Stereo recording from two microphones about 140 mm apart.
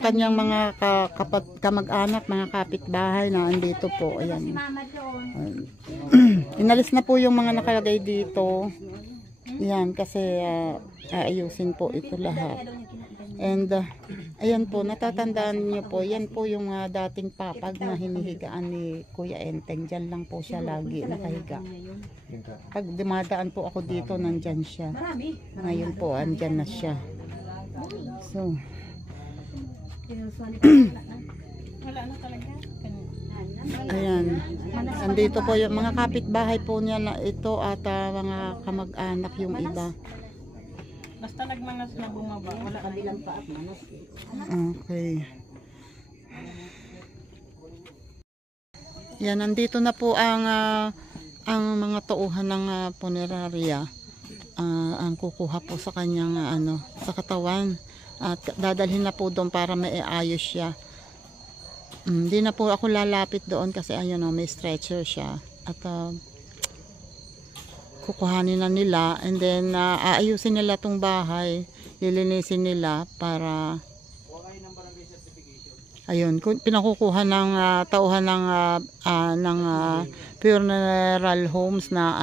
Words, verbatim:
kanyang mga kapat, kamag-anak, mga kapitbahay na andito po. Ayan. Inalis na po yung mga nakalagay dito. Ayan, kasi uh, aayusin po ito lahat. And uh, ayan po, natatandaan niyo po, yan po yung uh, dating papag na hinihigaan ni Kuya Enteng. Diyan lang po siya lagi nakahiga. Pag dumadaan po ako dito, nandyan siya. Ngayon po, andyan na siya. So, ayan, andito po yung mga kapitbahay po niya na ito at uh, mga kamag-anak yung iba. Basta nagmanas na bumaba, wala kabilang pa at manas. Okay. Yan, nandito na po ang uh, ang mga tauhan ng uh, punerarya. Uh, ang kukuha po sa kanyang uh, ano, sa katawan. At dadalhin na po doon para maiayos siya. Hindi um, na po ako lalapit doon kasi ayun o, may stretcher siya. At uh, kukuhanin na nila. And then uh, aayusin nila tong bahay. Lilinisin nila para ayun, pinakukuha ng uh, tauhan ng, uh, uh, ng uh, funeral homes na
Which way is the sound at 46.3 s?
Centre (ahead or behind).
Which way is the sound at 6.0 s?
20° left (ahead or behind).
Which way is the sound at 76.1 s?
5° right (ahead or behind).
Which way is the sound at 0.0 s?
5° left (ahead or behind).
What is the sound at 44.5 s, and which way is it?
Speech, centre (ahead or behind).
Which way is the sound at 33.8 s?
Centre (ahead or behind).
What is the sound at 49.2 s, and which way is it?
Speech, 5° left (ahead or behind).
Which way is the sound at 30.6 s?
20° left (ahead or behind).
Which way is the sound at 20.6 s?
Centre (ahead or behind).